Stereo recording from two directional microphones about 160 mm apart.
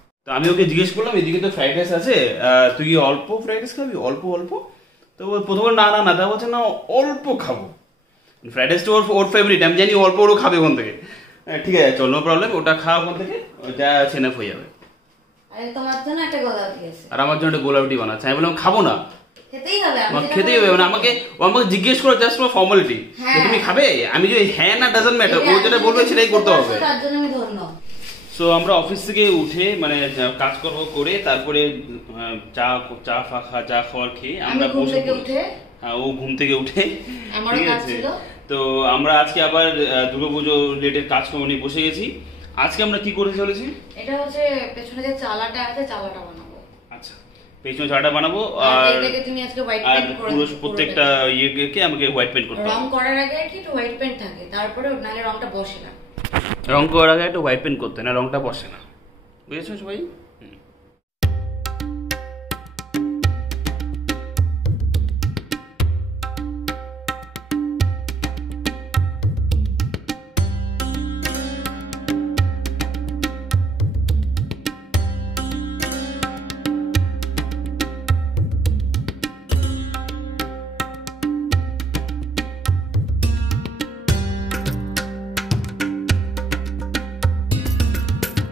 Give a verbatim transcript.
তো আমি ওকে জিজ্ঞেস করলাম এদিকে তো ফ্রাইড রাইস আছে, তুই কি অল্প ফ্রাইড রাইস খাবি, অল্প অল্প? তো প্রথমে না না না তা বলছে না অল্প খাবো, ফ্রাইড রাইসটা ওর ওর ফেভারিট, আমি জানি অল্প ওরও খাবে ওখান থেকে। ঠিক আছে চল, নো প্রবলেম, ওটা খাওয়া ওখান থেকে, ওটা সেনাফ হয়ে যাবে। তোমার জন্য একটা গোলাপি আছে আর আমার জন্য একটা গোলাপি বানাচ্ছে। আমি বললাম খাবো না, খেতেই হবে, খেতেই হবে। মানে আমাকে ও আমাকে জিজ্ঞেস করে জাস্ট ফর্মালিটি, তুমি খাবে? আমি যে হ্যাঁ না ডাজন্ট ম্যাটার, ও যেটা বলবে সেটাই করতে হবে। তার জন্য আমি ধন্য। সো আমরা অফিস থেকে উঠে মানে কাজকর্ম করে তারপরে চা চা ফাখা চা খাওয়ার খেয়ে আমরা বসে উঠে হ্যাঁ ও ঘুম থেকে উঠে ঠিক আছে। তো আমরা আজকে আবার দুর্গাপুজো রিলেটেড কাজকর্ম নিয়ে বসে গেছি। আজকে আমরা কি করতে চলেছি, এটা হচ্ছে পেছনে যে চালাটা আছে চালাটা বানাবো। আচ্ছা পেছনে চালাটা বানাবো আর এটাকে তুমি আজকে হোয়াইট পেইন্ট করে পুরো প্রত্যেকটা ইয়েকে আমাকে হোয়াইট পেইন্ট করতে হবে। রং করার আগে কি একটু হোয়াইট পেইন্ট থাকে, তারপরে নালে রংটা বসে না। রং করার আগে একটু হোয়াইট পেইন্ট করতে না, রংটা বসে না, বুঝেছো সবাই?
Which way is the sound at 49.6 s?
35° right (ahead or behind).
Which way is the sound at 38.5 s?
15° left (ahead or behind).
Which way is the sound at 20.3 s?
10° left (ahead or behind).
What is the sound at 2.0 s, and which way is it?
A man's voice, 15° left (ahead or behind).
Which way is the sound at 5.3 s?
10° left (ahead or behind).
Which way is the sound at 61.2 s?
Centre (ahead or behind).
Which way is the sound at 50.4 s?
10° left (ahead or behind).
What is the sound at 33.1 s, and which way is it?
A man's voice, 25° left (ahead or behind).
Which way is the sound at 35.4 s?
15° right (ahead or behind).